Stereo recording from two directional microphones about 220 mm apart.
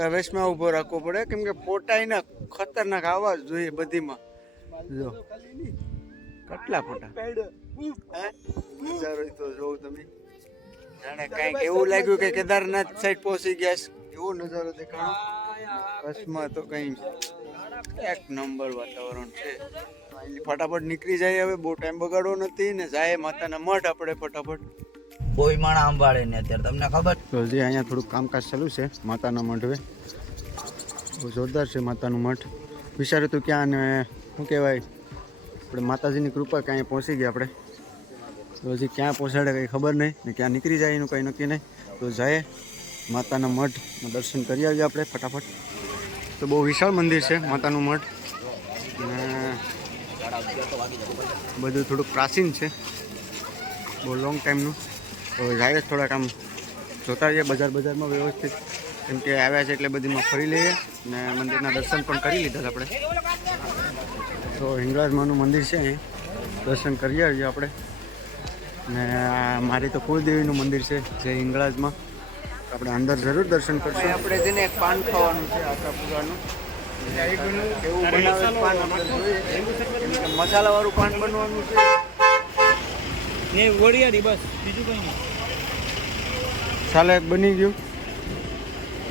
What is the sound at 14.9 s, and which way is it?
Speech, 55° left (ahead or behind).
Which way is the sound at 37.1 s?
40° left (ahead or behind).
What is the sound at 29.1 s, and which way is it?
Speech, 5° left (ahead or behind).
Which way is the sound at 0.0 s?
Centre (ahead or behind).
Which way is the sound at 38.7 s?
5° left (ahead or behind).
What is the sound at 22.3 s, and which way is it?
Speech, centre (ahead or behind).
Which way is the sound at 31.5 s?
Centre (ahead or behind).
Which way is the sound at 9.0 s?
5° right (ahead or behind).